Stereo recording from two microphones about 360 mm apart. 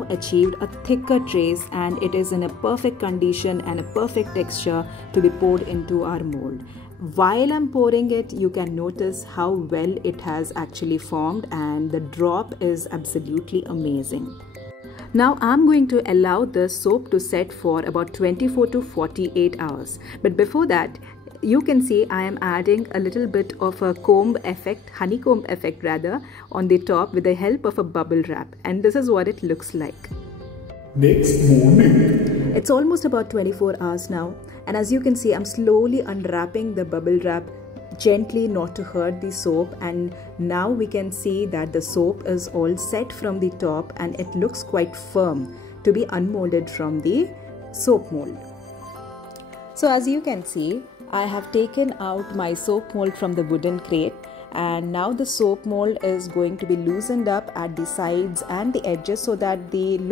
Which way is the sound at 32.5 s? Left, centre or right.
Centre.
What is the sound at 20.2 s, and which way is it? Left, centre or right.
A woman's voice, centre.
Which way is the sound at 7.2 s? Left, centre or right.
Centre.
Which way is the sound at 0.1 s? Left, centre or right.
Centre.